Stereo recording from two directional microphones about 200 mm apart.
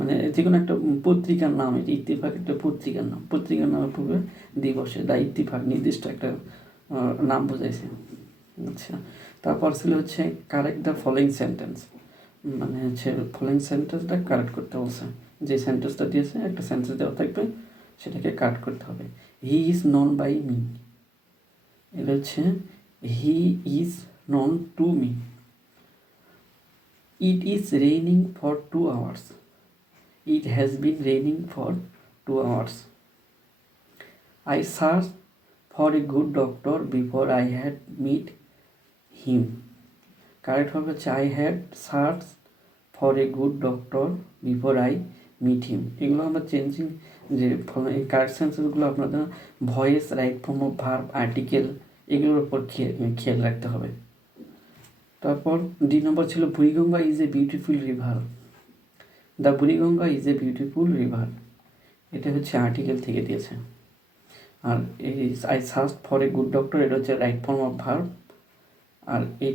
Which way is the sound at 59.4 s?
15° right (ahead or behind).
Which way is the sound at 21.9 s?
15° right (ahead or behind).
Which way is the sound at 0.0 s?
15° right (ahead or behind).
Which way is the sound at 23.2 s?
15° right (ahead or behind).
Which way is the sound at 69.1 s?
15° right (ahead or behind).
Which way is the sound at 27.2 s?
15° right (ahead or behind).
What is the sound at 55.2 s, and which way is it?
Speech, 15° right (ahead or behind).